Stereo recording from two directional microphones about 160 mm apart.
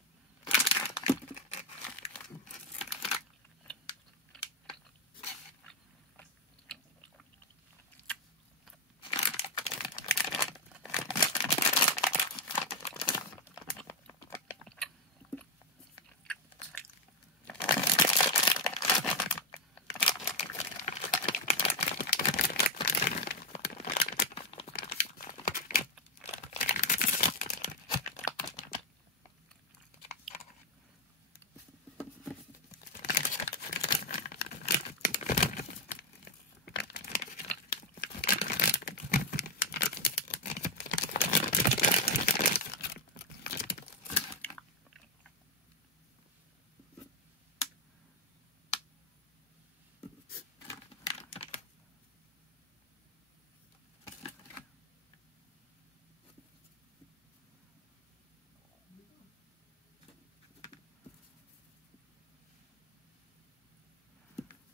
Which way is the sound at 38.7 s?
70° left (ahead or behind).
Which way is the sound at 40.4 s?
50° left (ahead or behind).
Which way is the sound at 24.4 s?
35° left (ahead or behind).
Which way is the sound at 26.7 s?
55° left (ahead or behind).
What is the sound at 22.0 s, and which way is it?
Camera, 65° left (ahead or behind).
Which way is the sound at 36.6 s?
75° left (ahead or behind).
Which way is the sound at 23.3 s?
70° left (ahead or behind).